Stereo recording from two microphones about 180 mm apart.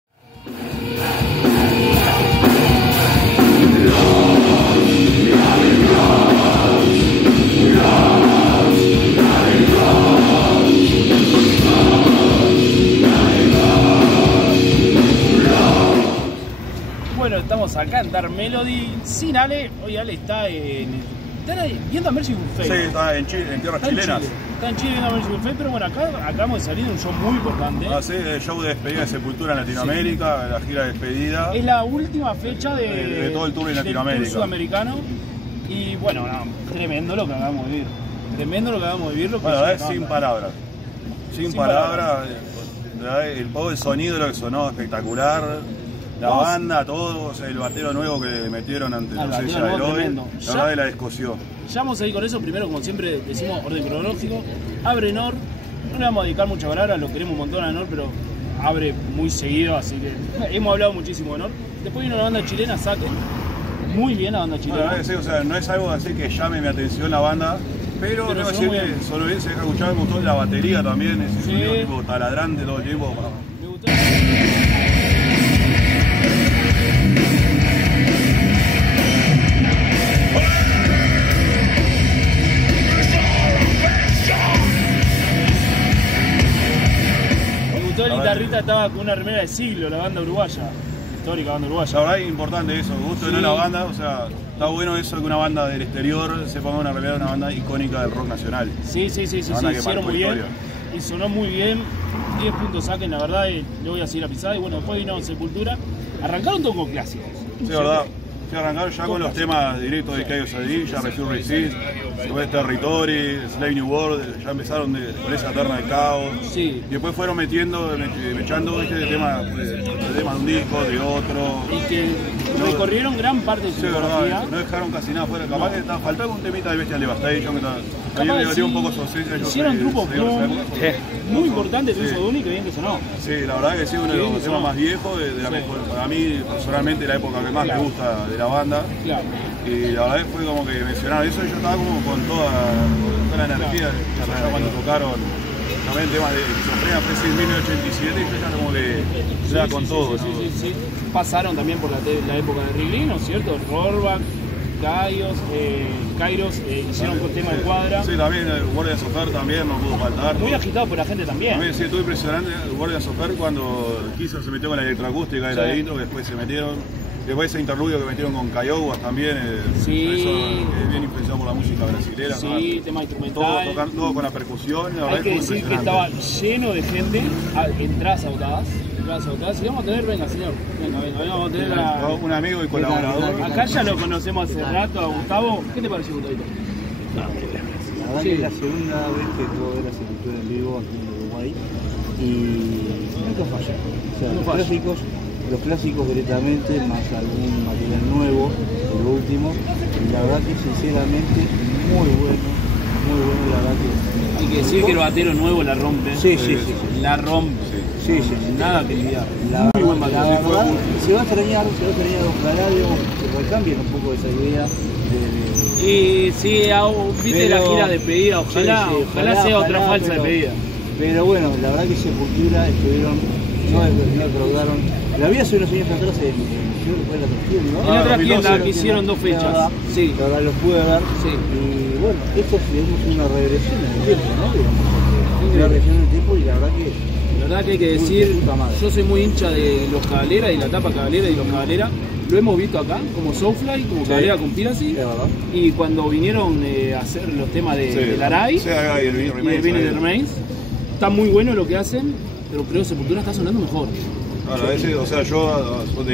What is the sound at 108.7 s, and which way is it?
Speech, 10° right (ahead or behind).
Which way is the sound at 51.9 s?
40° right (ahead or behind).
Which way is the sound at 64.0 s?
35° right (ahead or behind).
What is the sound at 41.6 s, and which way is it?
Speech, 10° right (ahead or behind).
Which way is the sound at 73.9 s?
50° right (ahead or behind).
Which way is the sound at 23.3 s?
15° right (ahead or behind).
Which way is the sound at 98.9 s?
45° right (ahead or behind).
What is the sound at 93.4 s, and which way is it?
Speech, 10° right (ahead or behind).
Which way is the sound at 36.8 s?
35° right (ahead or behind).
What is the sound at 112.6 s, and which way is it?
Speech, 5° right (ahead or behind).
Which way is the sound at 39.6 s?
10° right (ahead or behind).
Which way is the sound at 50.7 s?
10° right (ahead or behind).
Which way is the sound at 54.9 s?
40° right (ahead or behind).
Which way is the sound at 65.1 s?
15° right (ahead or behind).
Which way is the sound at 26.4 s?
45° right (ahead or behind).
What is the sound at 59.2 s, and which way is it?
Speech, 40° right (ahead or behind).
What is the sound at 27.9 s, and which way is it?
Speech, 15° right (ahead or behind).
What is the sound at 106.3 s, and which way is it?
Speech, 40° right (ahead or behind).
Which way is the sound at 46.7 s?
10° right (ahead or behind).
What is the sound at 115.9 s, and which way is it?
Speech, 5° right (ahead or behind).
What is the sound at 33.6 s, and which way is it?
Speech, 5° right (ahead or behind).